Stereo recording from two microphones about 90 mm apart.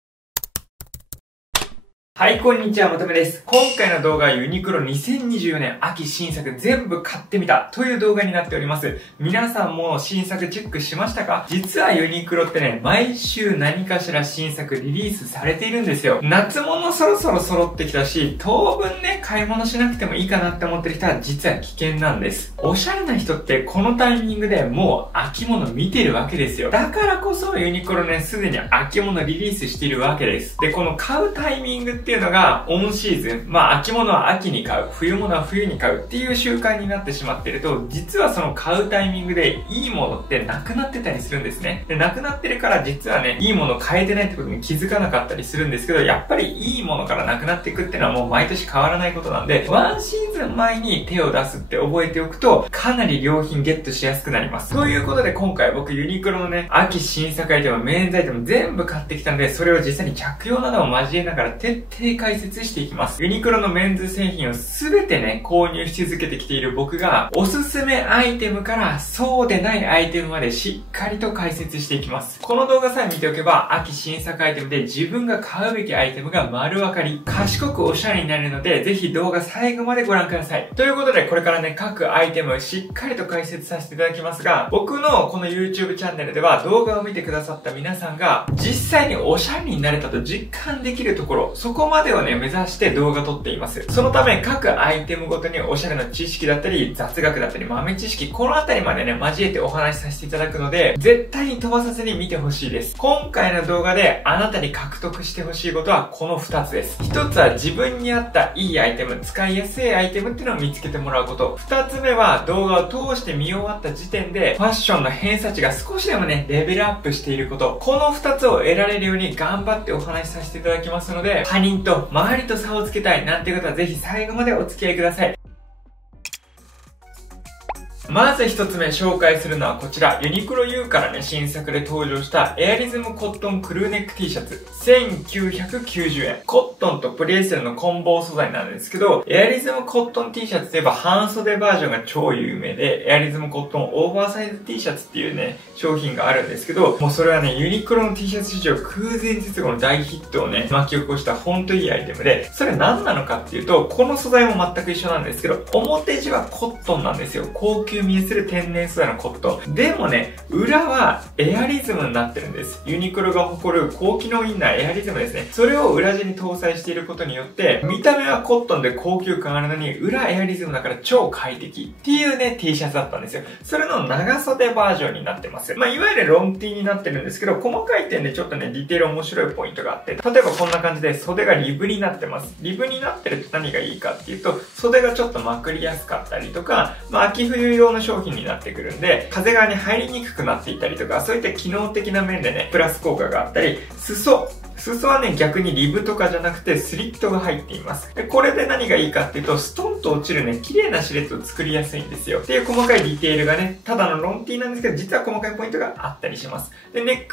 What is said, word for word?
はい、こんにちは、まとめです。今回の動画はユニクロにせんにじゅうよねん秋新作全部買ってみたという動画になっております。皆さんも新作チェックしましたか？実はユニクロってね、毎週何かしら新作リリースされているんですよ。夏物そろそろ揃ってきたし、当分ね、買い物しなくてもいいかなって思ってる人は実は危険なんです。おしゃれな人ってこのタイミングでもう秋物見てるわけですよ。だからこそユニクロね、すでに秋物リリースしているわけです。で、この買うタイミングってっていうのがオンシーズン、まあ秋物は秋に買う、冬物は冬に買うっていう習慣になってしまっていると、実はその買うタイミングでいいものってなくなってたりするんですね。で、なくなってるから実はね、いいもの買えてないってことに気づかなかったりするんですけど、やっぱりいいものからなくなっていくっていうのはもう毎年変わらないことなんで、ワンシーズン前に手を出すって覚えておくと、かなり良品ゲットしやすくなります。ということで今回僕ユニクロのね、秋新作アイテム、メンズアイテム全部買ってきたんで、それを実際に着用などを交えながら徹底解説していきます。ユニクロのメンズ製品を全てね、購入し続けてきている僕が、おすすめアイテムからそうでないアイテムまでしっかりと解説していきます。この動画さえ見ておけば、秋新作アイテムで自分が買うべきアイテムが丸分かり、賢くおしゃれになれるので、ぜひ動画最後までご覧ください。ということで、これからね、各アイテムをしっかりと解説させていただきますが、僕のこの YouTube チャンネルでは動画を見てくださった皆さんが、実際におしゃれになれたと実感できるところ、そこまでをね、目指して動画撮っています。そのため各アイテムごとにおしゃれの知識だったり雑学だったり豆知識、このあたりまでね交えてお話しさせていただくので、絶対に飛ばさずに見てほしいです。今回の動画であなたに獲得してほしいことはこのふたつです。ひとつは自分に合ったいいアイテム、使いやすいアイテムっていうのを見つけてもらうこと。ふたつめは動画を通して見終わった時点でファッションの偏差値が少しでもねレベルアップしていること。このふたつを得られるように頑張ってお話しさせていただきますので、他人と周りと差をつけたいなんていう方はぜひ最後までお付き合いください。まず一つ目紹介するのはこちら、ユニクロ U からね、新作で登場したエアリズムコットンクルーネック T シャツ。せんきゅうひゃくきゅうじゅうえん。コットンとポリエステルの混紡素材なんですけど、エアリズムコットン T シャツといえば半袖バージョンが超有名で、エアリズムコットンオーバーサイズ T シャツっていうね、商品があるんですけど、もうそれはね、ユニクロの T シャツ市場空前絶後の大ヒットをね、巻き起こしたほんといいアイテムで、それ何なのかっていうと、この素材も全く一緒なんですけど、表地はコットンなんですよ。高級見えする天然素材のコットン。でもね、裏はエアリズムになってるんです。ユニクロが誇る高機能インナーエアリズムですね。それを裏地に搭載していることによって、見た目はコットンで高級感あるのに、裏エアリズムだから超快適っていうね、T シャツだったんですよ。それの長袖バージョンになってます。まあ、いわゆるロン T になってるんですけど、細かい点でちょっとね、ディテール面白いポイントがあって、例えばこんな感じで袖がリブになってます。リブになってるって何がいいかっていうと、袖がちょっとまくりやすかったりとか、まあ、秋冬用の商品になってくるんで、風がね、入りにくくなっていたりとか、そういった機能的な面でね、プラス効果があったり、裾。裾はね、逆にリブとかじゃなくてスリットが入っています。で、これで何がいいかっていうと、ストンと落ちるね、綺麗なシルエットを作りやすいんですよ。っていう細かいディテールがね、ただのロン T なんですけど、実は細かいポイントがあったりします。で、ネック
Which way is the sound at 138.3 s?
15° left (ahead or behind).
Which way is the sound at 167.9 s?
15° left (ahead or behind).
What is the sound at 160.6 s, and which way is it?
Speech, 15° left (ahead or behind).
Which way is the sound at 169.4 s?
15° left (ahead or behind).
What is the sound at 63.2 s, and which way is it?
Speech, 20° left (ahead or behind).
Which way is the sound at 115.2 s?
20° left (ahead or behind).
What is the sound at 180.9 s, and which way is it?
Speech, 15° left (ahead or behind).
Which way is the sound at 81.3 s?
15° left (ahead or behind).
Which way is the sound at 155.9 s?
15° left (ahead or behind).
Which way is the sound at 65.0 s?
20° left (ahead or behind).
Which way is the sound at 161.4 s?
15° left (ahead or behind).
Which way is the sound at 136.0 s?
Centre (ahead or behind).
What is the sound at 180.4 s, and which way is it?
Speech, centre (ahead or behind).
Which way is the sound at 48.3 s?
20° left (ahead or behind).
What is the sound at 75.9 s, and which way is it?
Speech, 20° left (ahead or behind).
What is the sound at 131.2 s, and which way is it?
Speech, 15° left (ahead or behind).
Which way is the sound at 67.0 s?
20° left (ahead or behind).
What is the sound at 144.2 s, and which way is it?
Speech, 20° left (ahead or behind).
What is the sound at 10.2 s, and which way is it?
Speech, 15° left (ahead or behind).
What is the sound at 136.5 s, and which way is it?
Speech, 20° left (ahead or behind).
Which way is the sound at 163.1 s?
20° left (ahead or behind).